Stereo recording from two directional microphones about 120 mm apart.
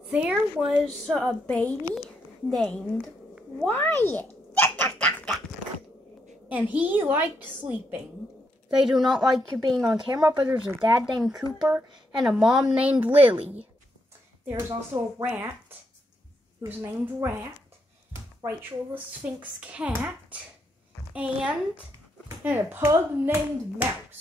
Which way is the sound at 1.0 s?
5° left (ahead or behind).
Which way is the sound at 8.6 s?
5° right (ahead or behind).